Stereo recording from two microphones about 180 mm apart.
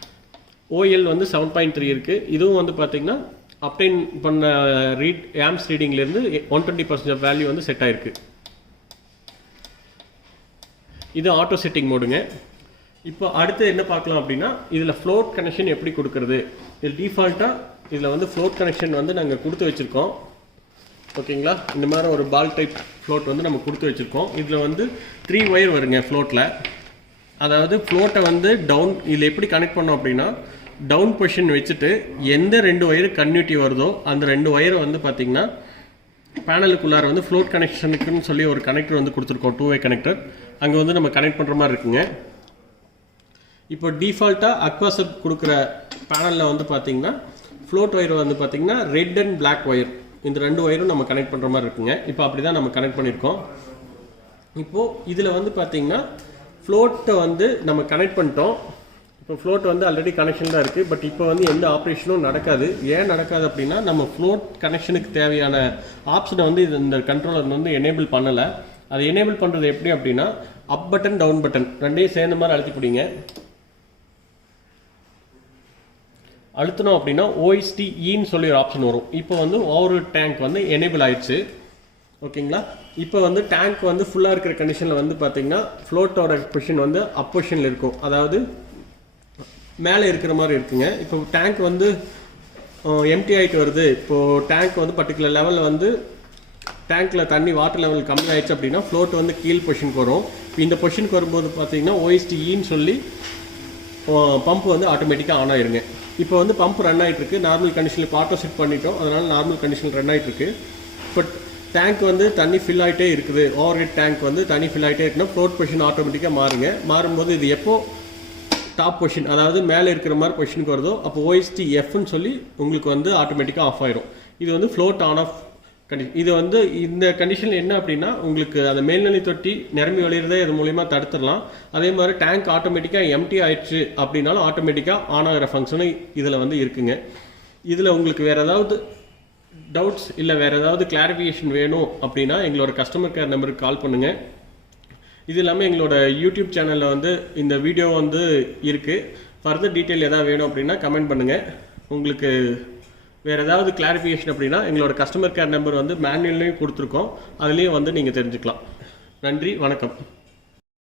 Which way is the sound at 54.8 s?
70° left (ahead or behind).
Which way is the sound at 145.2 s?
80° left.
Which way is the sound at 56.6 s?
55° left (ahead or behind).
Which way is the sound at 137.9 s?
70° left (ahead or behind).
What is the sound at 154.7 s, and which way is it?
A man's voice, 60° left (ahead or behind).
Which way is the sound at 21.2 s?
60° left (ahead or behind).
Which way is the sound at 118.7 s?
75° left (ahead or behind).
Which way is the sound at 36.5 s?
65° left (ahead or behind).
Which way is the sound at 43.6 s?
70° left (ahead or behind).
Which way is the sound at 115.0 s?
70° left (ahead or behind).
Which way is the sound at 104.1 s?
70° left (ahead or behind).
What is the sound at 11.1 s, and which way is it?
A man's voice, 60° left (ahead or behind).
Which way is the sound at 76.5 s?
70° left (ahead or behind).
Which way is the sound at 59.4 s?
45° left (ahead or behind).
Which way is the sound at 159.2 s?
65° left (ahead or behind).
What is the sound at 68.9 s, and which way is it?
Speech, 70° left (ahead or behind).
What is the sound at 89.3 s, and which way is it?
Speech, 70° left (ahead or behind).